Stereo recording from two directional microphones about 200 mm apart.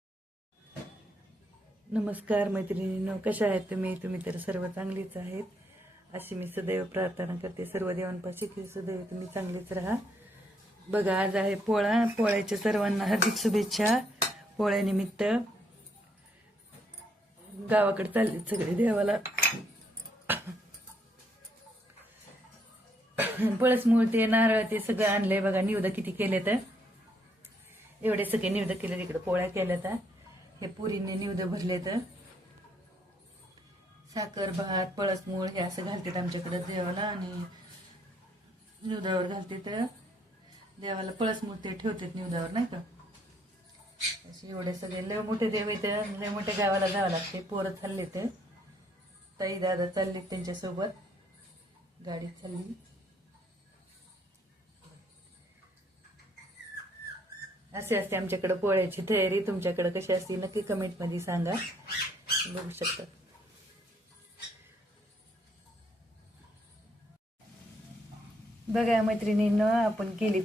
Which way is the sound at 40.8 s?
25° right (ahead or behind).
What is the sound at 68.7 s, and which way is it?
A woman's voice, centre (ahead or behind).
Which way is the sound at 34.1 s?
20° right (ahead or behind).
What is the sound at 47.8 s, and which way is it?
A woman's voice, 15° right (ahead or behind).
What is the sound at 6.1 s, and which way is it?
Speech, 10° right (ahead or behind).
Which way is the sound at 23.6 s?
10° right (ahead or behind).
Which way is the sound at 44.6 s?
15° right (ahead or behind).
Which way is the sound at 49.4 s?
15° right (ahead or behind).